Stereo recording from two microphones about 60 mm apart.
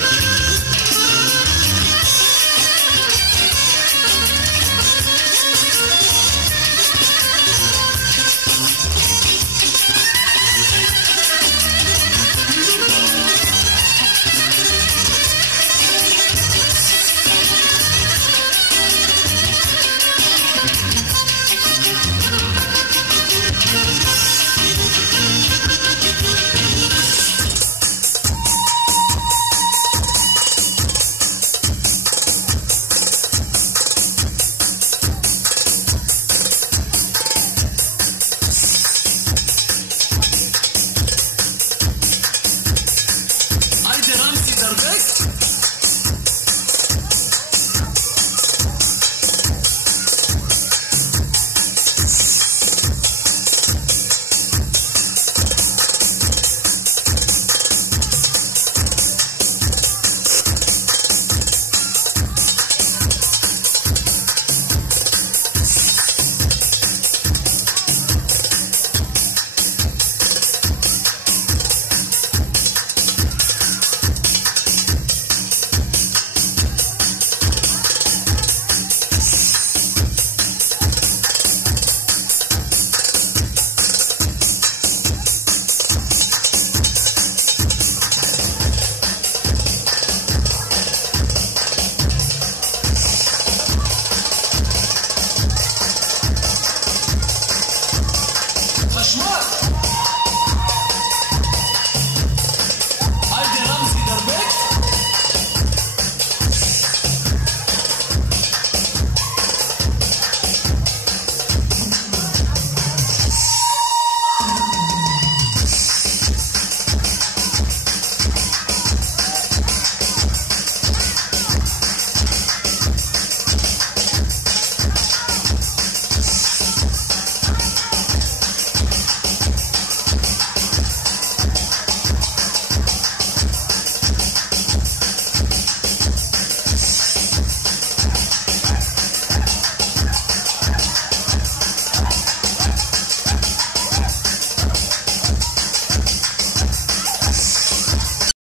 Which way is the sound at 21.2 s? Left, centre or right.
Right.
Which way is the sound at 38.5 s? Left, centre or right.
Right.